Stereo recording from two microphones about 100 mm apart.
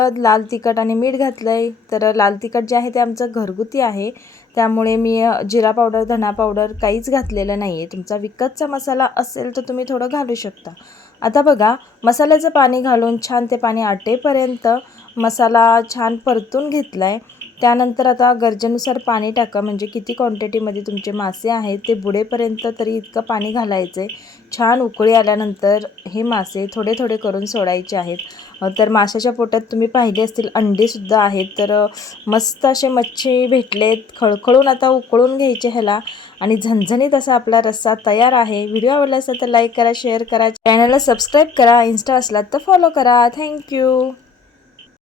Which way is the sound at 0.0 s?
35° left (ahead or behind).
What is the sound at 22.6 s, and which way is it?
A woman's voice, 40° left (ahead or behind).